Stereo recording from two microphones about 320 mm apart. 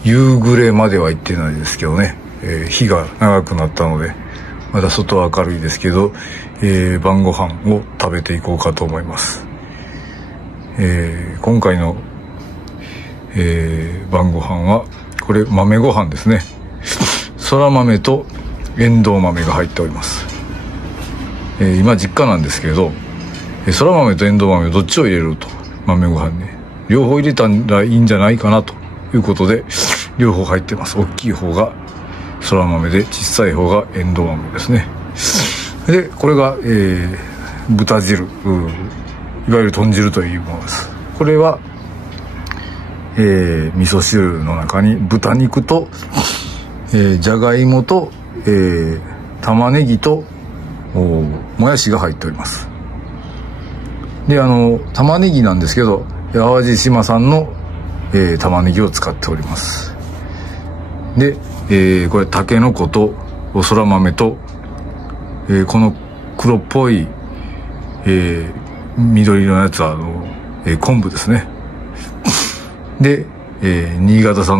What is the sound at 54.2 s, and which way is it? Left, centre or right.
Speech, centre.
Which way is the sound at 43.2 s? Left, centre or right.
Centre.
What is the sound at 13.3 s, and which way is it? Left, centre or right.
Speech, centre.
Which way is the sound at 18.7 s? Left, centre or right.
Centre.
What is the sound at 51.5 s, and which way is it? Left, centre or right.
Speech, centre.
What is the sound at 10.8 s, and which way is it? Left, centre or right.
Speech, centre.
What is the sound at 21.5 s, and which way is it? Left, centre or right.
Speech, centre.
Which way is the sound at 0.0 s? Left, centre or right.
Centre.